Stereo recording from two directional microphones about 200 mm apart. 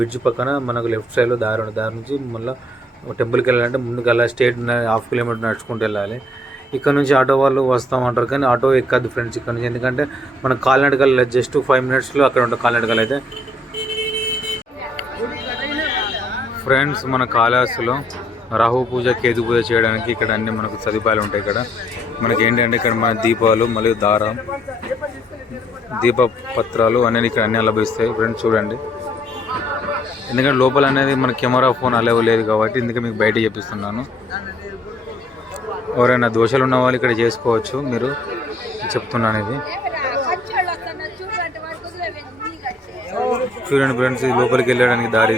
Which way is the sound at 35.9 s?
Centre (ahead or behind).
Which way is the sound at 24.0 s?
10° left (ahead or behind).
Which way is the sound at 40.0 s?
60° right (ahead or behind).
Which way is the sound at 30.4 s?
10° left (ahead or behind).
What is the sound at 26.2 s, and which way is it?
Speech, 5° left (ahead or behind).